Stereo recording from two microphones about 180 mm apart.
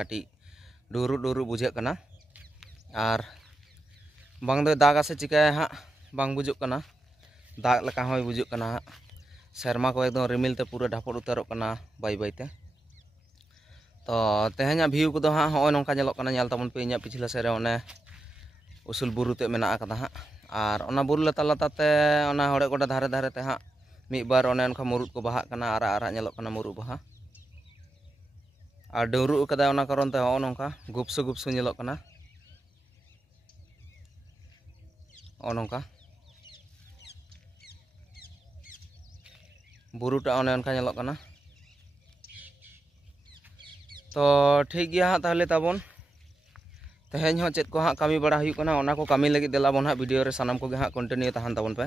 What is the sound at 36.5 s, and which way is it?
Chicken, 25° left (ahead or behind).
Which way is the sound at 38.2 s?
50° left (ahead or behind).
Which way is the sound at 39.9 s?
Centre (ahead or behind).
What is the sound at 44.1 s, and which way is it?
Speech, 5° right (ahead or behind).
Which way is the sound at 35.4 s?
Centre (ahead or behind).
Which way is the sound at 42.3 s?
10° right (ahead or behind).